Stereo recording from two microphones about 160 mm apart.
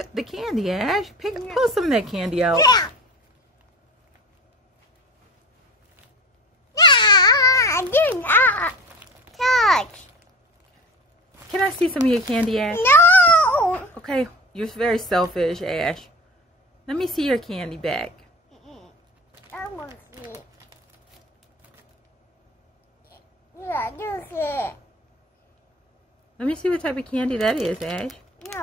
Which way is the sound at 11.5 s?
5° left (ahead or behind).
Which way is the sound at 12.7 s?
10° left (ahead or behind).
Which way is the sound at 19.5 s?
10° left (ahead or behind).